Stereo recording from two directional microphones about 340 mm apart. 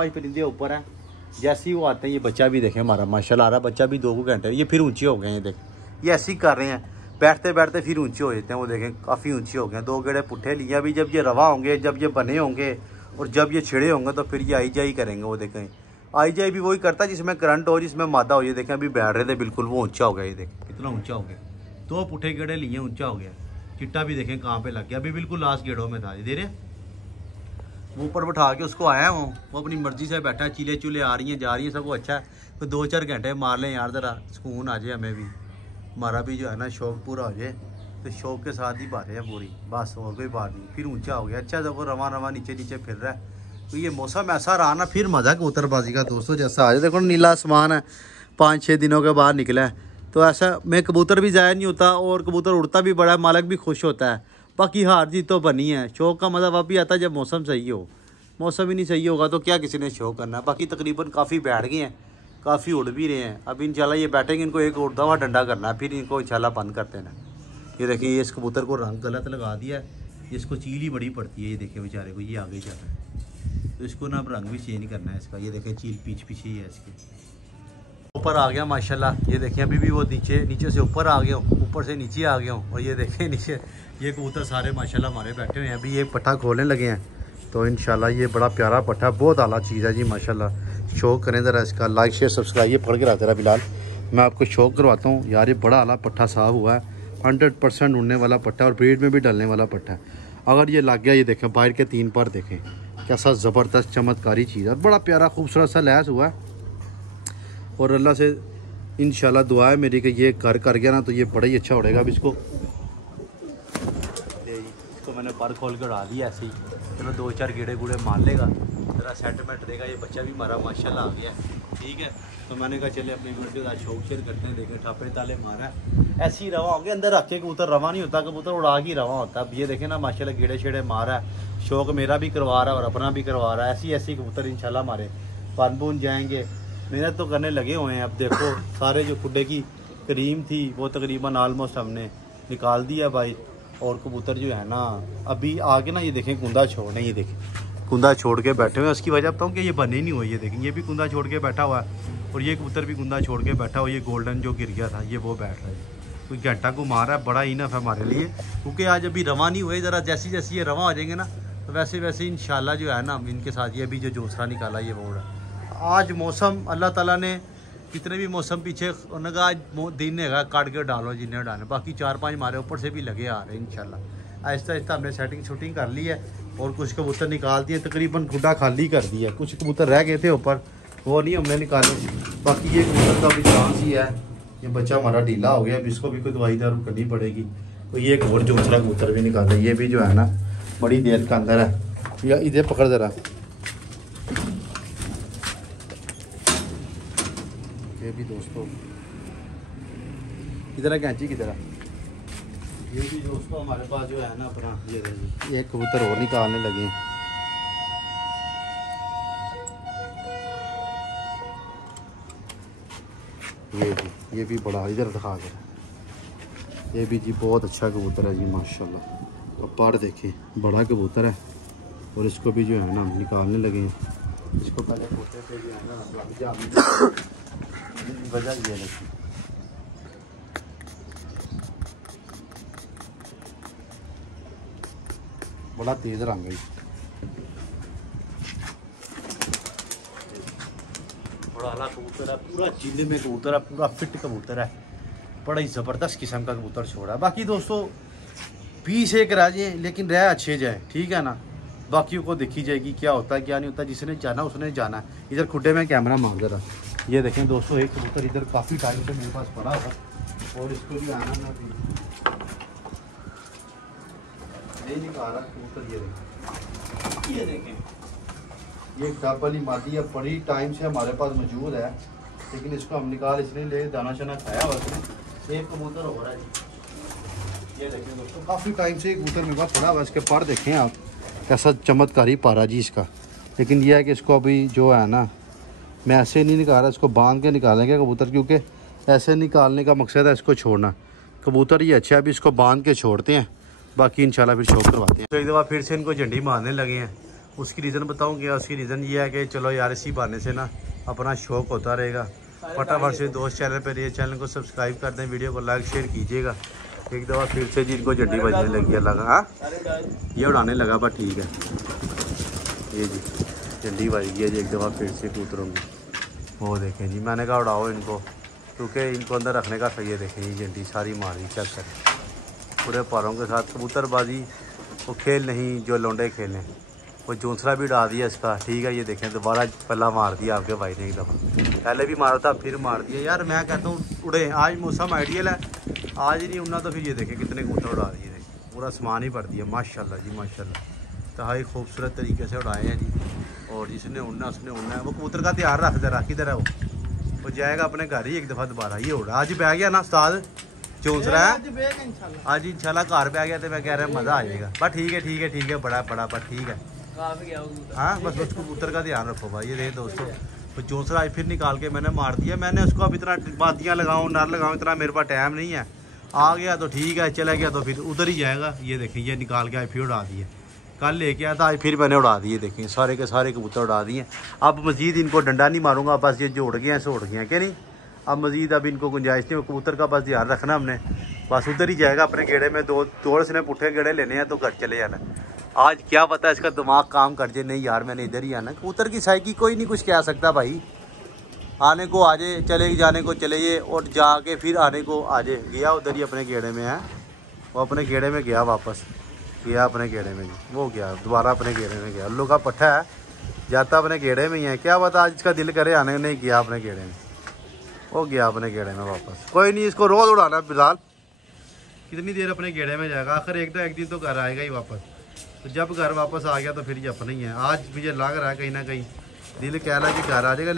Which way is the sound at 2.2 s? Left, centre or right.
Right.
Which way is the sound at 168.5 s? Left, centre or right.
Centre.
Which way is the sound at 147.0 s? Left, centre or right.
Right.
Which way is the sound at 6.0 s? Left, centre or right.
Centre.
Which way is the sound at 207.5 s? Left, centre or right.
Left.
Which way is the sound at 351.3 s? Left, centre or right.
Centre.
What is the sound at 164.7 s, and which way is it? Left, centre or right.
Speech, centre.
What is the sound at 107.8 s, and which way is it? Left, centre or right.
Speech, right.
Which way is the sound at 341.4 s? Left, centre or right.
Centre.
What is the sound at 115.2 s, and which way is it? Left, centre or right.
Speech, right.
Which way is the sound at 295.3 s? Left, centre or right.
Centre.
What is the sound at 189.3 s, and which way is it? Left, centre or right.
Speech, centre.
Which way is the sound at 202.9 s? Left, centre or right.
Centre.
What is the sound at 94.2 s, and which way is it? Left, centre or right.
Speech, right.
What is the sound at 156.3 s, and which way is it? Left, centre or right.
Speech, centre.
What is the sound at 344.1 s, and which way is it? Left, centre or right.
A man's voice, centre.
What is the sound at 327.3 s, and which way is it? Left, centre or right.
A man's voice, centre.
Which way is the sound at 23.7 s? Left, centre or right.
Centre.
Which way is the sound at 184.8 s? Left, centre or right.
Centre.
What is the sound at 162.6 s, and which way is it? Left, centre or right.
Speech, centre.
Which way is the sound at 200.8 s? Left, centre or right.
Centre.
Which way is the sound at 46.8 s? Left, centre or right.
Centre.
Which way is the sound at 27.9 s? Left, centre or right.
Centre.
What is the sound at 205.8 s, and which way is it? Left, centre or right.
Speech, centre.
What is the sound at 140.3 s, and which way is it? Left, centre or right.
Speech, centre.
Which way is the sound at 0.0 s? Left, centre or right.
Centre.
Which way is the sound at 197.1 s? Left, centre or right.
Centre.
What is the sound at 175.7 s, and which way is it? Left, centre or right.
A man's voice, centre.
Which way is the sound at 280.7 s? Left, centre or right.
Right.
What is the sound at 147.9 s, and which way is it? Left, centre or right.
Speech, centre.